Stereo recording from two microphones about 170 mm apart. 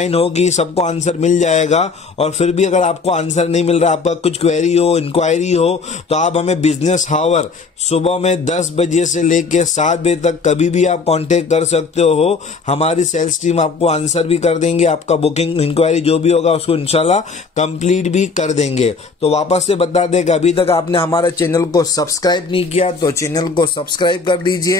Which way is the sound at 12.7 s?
40° left (ahead or behind).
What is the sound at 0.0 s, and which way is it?
Speech, 40° left (ahead or behind).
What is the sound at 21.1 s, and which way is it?
Speech, 20° left (ahead or behind).